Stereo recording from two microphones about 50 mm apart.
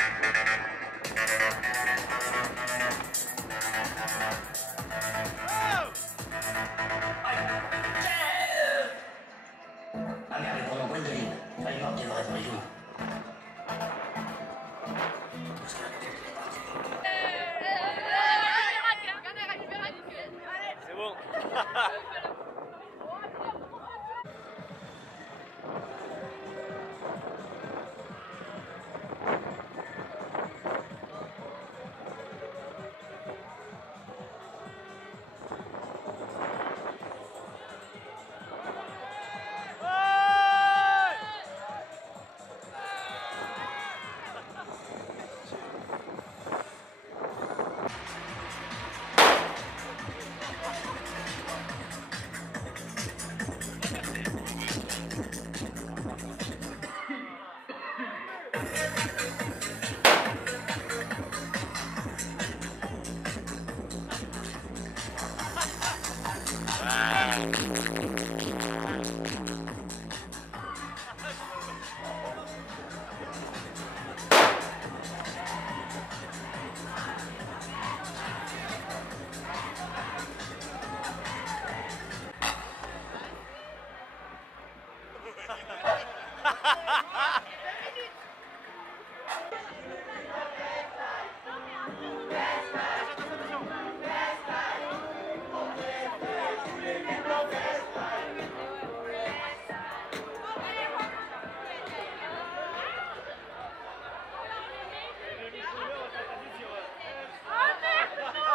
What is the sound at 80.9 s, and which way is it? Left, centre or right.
Music, centre.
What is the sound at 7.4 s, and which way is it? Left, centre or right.
Music, left.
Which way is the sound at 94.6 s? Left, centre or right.
Centre.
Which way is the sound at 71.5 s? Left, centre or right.
Left.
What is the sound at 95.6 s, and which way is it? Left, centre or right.
Crowd, left.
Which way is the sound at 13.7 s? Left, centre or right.
Left.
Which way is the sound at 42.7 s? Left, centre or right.
Centre.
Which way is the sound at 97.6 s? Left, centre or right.
Centre.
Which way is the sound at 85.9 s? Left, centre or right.
Centre.